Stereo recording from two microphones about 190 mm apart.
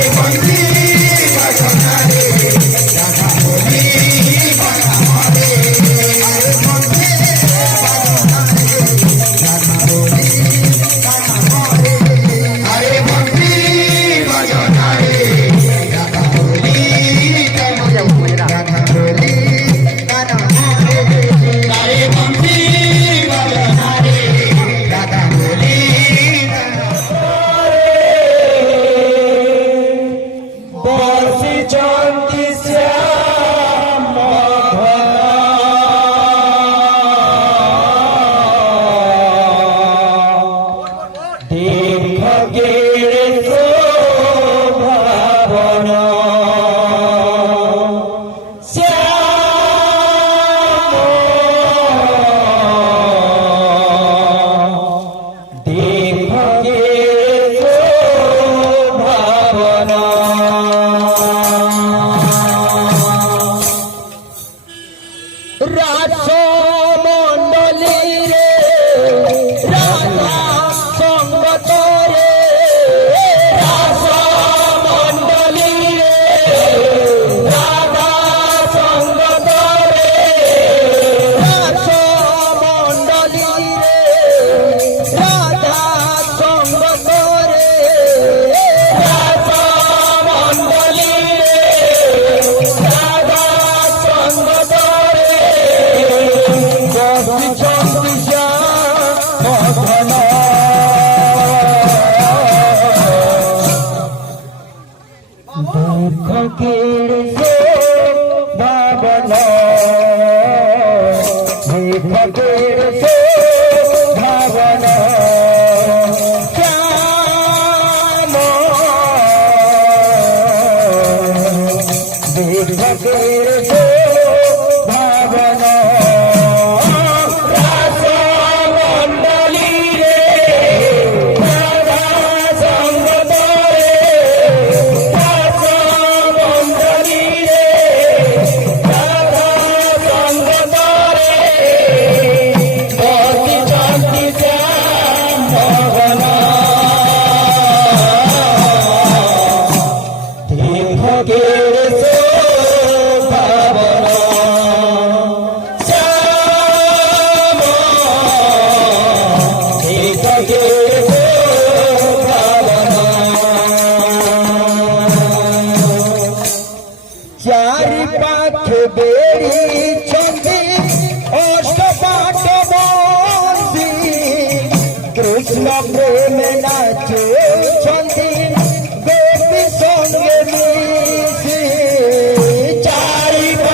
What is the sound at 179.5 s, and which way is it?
Music, 40° right (ahead or behind).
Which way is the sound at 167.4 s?
35° right (ahead or behind).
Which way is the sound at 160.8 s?
35° right (ahead or behind).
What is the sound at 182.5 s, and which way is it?
Music, 40° right (ahead or behind).